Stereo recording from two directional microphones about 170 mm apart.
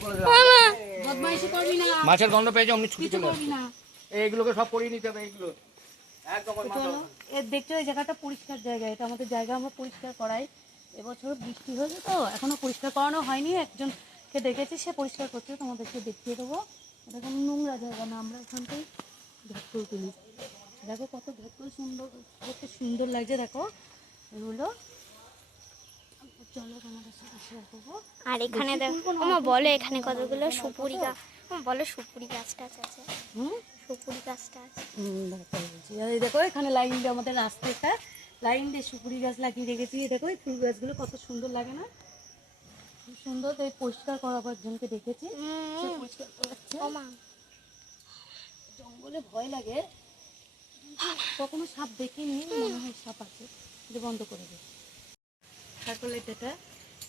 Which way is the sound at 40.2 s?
45° right (ahead or behind).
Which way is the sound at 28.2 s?
10° left (ahead or behind).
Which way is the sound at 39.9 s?
35° right (ahead or behind).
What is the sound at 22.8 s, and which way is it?
Speech, 50° left (ahead or behind).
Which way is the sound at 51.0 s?
5° right (ahead or behind).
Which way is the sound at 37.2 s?
60° left (ahead or behind).